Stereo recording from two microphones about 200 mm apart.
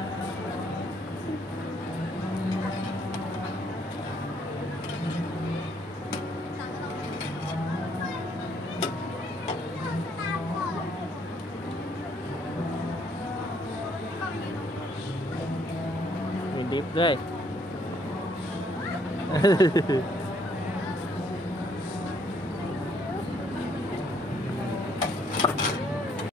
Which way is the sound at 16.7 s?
25° left (ahead or behind).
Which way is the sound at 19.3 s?
20° left (ahead or behind).